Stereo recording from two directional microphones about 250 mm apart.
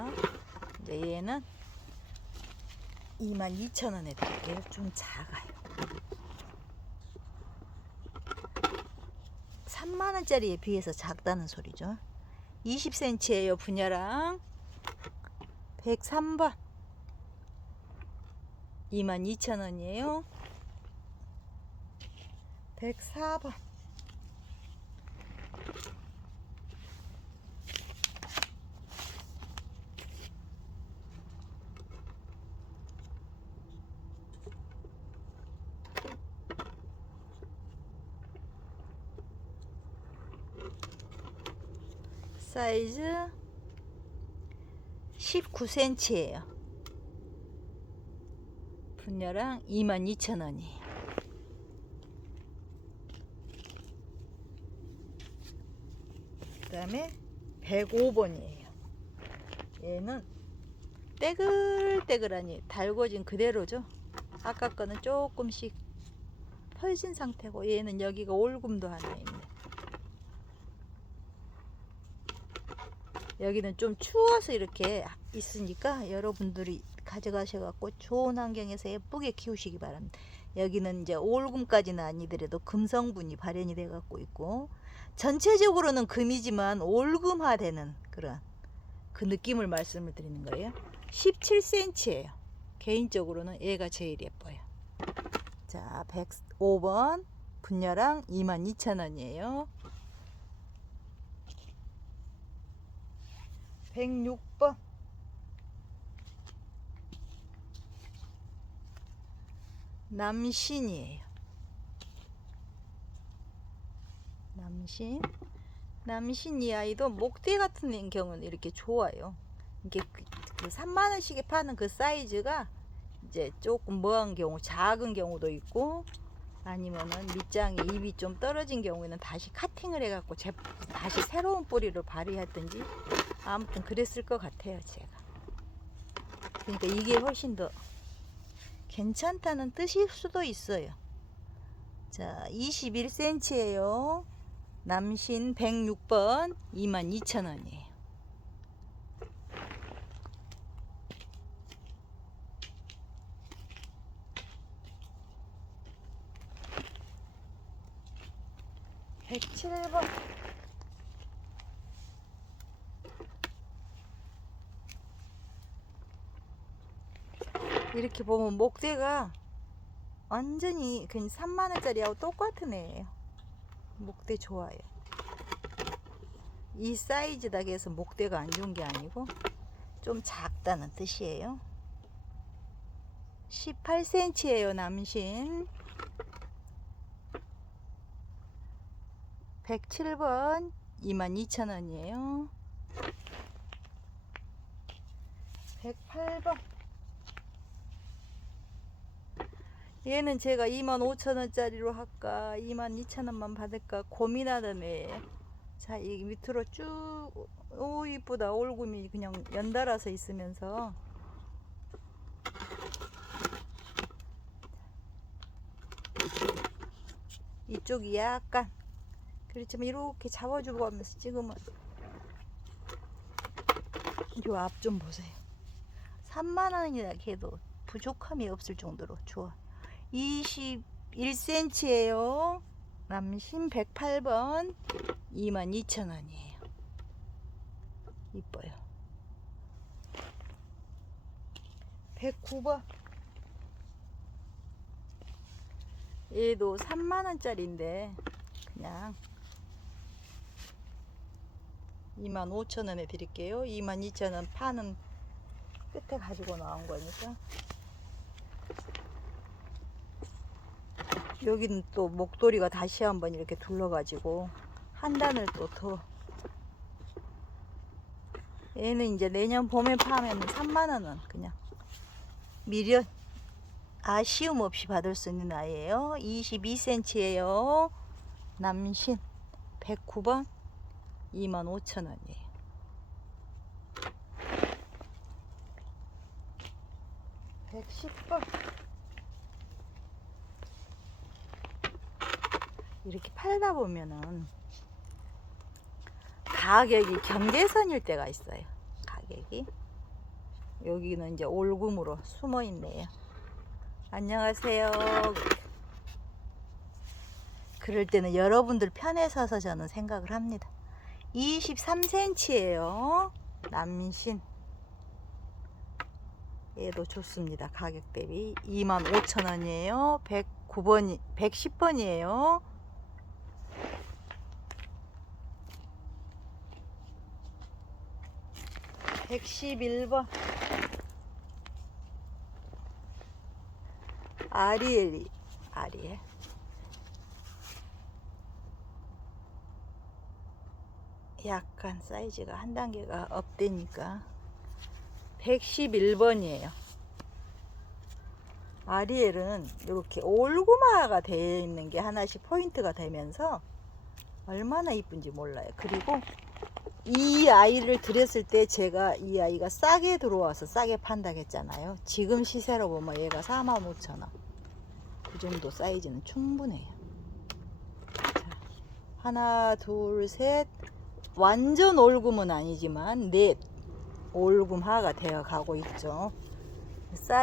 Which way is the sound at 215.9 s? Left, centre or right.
Centre.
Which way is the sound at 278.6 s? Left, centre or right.
Centre.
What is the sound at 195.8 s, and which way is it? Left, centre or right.
Speech, centre.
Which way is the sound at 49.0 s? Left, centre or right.
Centre.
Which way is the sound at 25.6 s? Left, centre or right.
Centre.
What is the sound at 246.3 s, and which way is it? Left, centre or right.
Speech, centre.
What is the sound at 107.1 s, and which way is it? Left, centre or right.
Vehicle, left.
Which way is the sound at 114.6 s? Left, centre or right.
Centre.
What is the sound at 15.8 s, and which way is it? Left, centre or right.
A woman's voice, centre.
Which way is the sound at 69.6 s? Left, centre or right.
Centre.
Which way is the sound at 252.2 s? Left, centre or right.
Centre.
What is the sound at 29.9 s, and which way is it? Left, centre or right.
Vehicle, right.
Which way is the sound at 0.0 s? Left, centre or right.
Centre.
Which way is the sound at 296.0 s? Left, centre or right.
Centre.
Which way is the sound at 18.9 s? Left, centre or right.
Centre.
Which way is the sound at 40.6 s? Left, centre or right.
Centre.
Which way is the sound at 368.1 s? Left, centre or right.
Centre.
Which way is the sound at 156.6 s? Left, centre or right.
Centre.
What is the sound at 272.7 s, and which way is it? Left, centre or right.
Speech, centre.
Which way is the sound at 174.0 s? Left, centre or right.
Centre.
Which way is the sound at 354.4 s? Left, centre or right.
Centre.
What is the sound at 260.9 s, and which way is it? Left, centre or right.
Speech, centre.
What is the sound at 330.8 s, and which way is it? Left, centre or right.
Crushing, centre.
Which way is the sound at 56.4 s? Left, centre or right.
Right.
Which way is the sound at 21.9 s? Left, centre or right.
Right.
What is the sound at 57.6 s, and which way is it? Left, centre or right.
Speech, centre.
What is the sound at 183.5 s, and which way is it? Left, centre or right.
A woman's voice, centre.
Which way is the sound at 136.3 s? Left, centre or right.
Centre.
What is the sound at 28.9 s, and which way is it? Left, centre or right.
Walk, centre.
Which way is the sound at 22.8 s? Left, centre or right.
Centre.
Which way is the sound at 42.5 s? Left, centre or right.
Centre.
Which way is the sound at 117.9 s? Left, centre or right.
Centre.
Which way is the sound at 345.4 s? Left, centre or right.
Centre.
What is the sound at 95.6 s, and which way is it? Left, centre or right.
Speech, centre.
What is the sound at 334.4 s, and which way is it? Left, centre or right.
Speech, centre.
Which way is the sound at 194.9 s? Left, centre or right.
Right.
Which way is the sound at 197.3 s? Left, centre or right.
Left.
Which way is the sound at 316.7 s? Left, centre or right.
Centre.